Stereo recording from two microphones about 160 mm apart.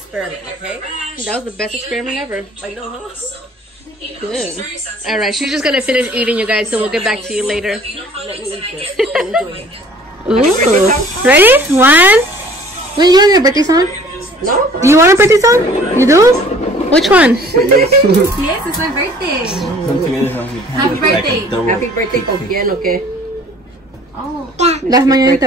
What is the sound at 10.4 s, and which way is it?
Speech, 45° right (ahead or behind).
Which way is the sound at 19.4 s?
Centre (ahead or behind).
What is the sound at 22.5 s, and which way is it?
Speech, 65° right (ahead or behind).